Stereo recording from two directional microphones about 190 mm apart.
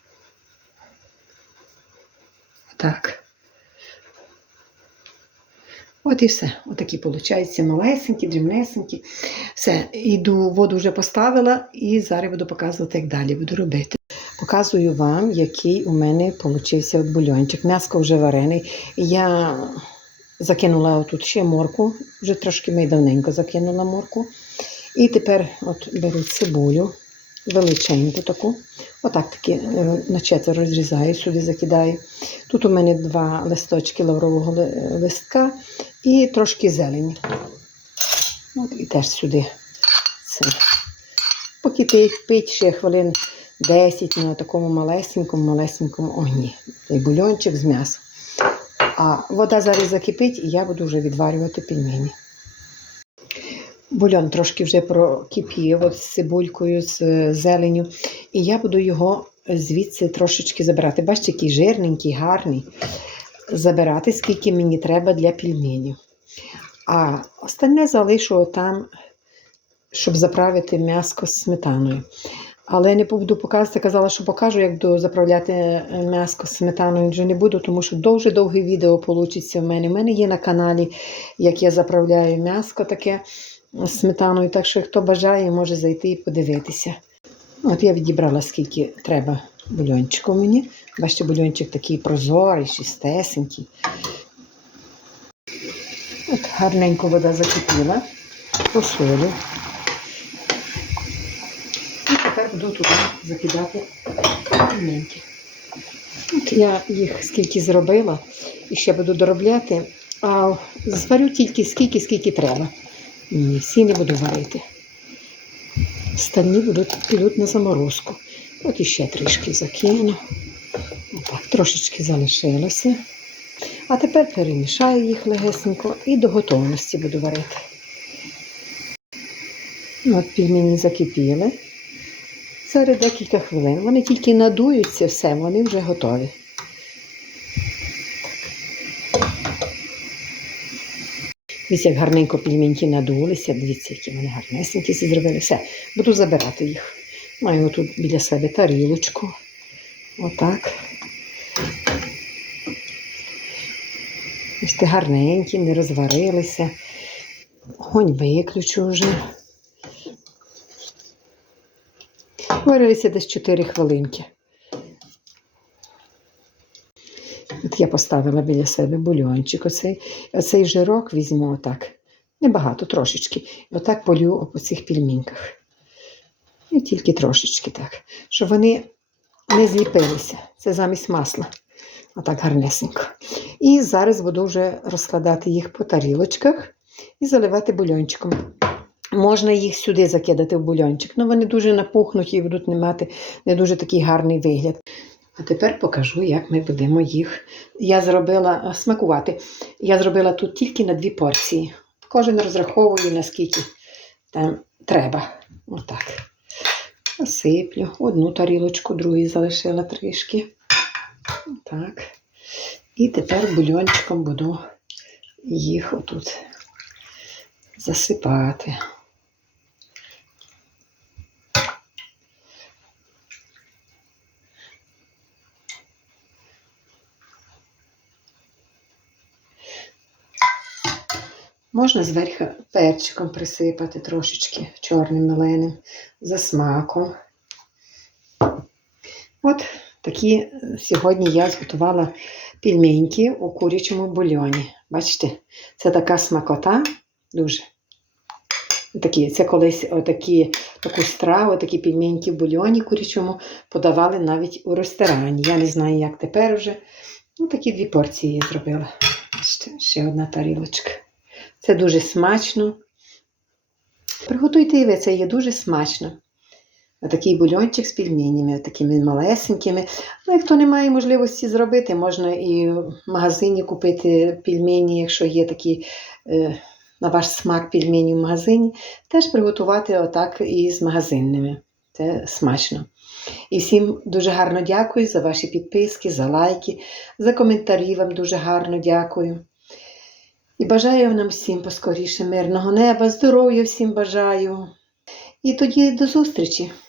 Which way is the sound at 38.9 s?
35° left (ahead or behind).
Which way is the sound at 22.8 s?
40° left (ahead or behind).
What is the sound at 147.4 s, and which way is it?
Speech, 40° left (ahead or behind).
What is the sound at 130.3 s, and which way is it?
Speech, 30° left (ahead or behind).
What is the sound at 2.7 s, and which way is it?
Speech, 55° right (ahead or behind).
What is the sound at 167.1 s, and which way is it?
Speech, 35° left (ahead or behind).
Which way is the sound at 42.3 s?
30° left (ahead or behind).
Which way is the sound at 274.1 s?
35° right (ahead or behind).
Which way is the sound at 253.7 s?
35° right (ahead or behind).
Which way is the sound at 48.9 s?
50° left (ahead or behind).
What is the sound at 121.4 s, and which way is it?
Speech, 35° left (ahead or behind).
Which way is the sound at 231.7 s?
40° right (ahead or behind).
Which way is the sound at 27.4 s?
35° left (ahead or behind).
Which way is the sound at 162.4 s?
35° left (ahead or behind).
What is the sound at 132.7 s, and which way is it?
Speech, 35° left (ahead or behind).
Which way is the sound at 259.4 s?
45° right (ahead or behind).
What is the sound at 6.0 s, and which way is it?
Speech, 55° right (ahead or behind).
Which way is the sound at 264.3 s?
25° right (ahead or behind).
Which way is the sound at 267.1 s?
35° right (ahead or behind).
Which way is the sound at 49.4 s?
35° left (ahead or behind).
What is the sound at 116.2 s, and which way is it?
Speech, 35° left (ahead or behind).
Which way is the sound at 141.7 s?
35° left (ahead or behind).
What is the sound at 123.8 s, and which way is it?
Speech, 30° left (ahead or behind).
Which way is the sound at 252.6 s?
5° right (ahead or behind).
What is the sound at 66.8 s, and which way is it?
Speech, 40° left (ahead or behind).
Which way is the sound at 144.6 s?
40° left (ahead or behind).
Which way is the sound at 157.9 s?
35° left (ahead or behind).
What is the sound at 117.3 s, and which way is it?
Speech, 40° left (ahead or behind).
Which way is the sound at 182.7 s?
35° left (ahead or behind).